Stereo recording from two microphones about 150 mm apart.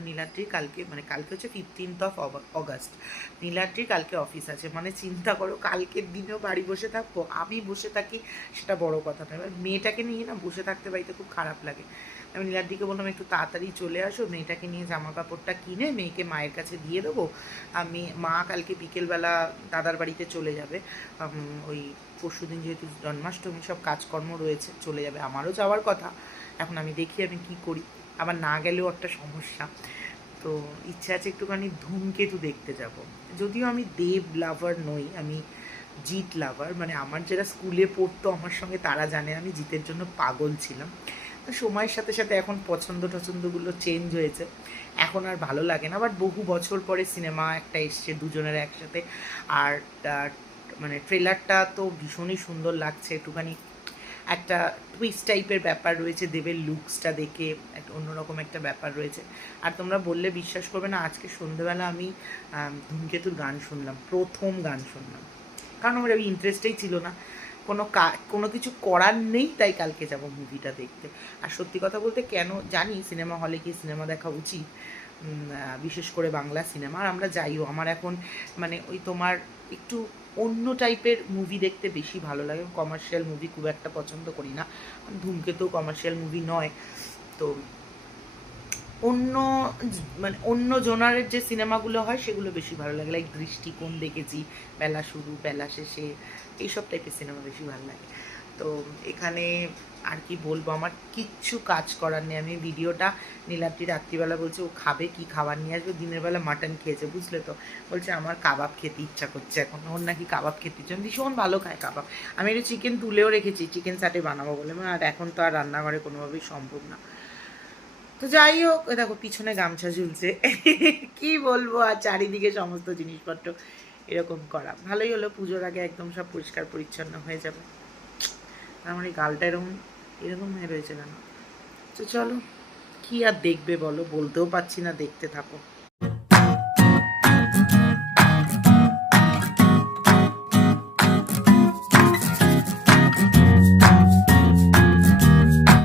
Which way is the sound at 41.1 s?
15° left (ahead or behind).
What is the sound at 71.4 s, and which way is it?
Speech, 15° left (ahead or behind).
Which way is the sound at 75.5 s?
10° left (ahead or behind).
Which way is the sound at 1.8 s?
15° left (ahead or behind).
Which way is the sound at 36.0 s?
15° left (ahead or behind).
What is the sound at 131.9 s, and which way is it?
Speech, 10° left (ahead or behind).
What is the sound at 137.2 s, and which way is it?
Music, centre (ahead or behind).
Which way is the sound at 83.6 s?
10° left (ahead or behind).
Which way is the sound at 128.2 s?
10° left (ahead or behind).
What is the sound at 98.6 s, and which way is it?
Speech, 20° left (ahead or behind).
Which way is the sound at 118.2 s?
15° left (ahead or behind).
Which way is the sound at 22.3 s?
10° left (ahead or behind).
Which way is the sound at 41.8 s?
15° left (ahead or behind).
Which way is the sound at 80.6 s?
10° left (ahead or behind).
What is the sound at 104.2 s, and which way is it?
Speech, 10° left (ahead or behind).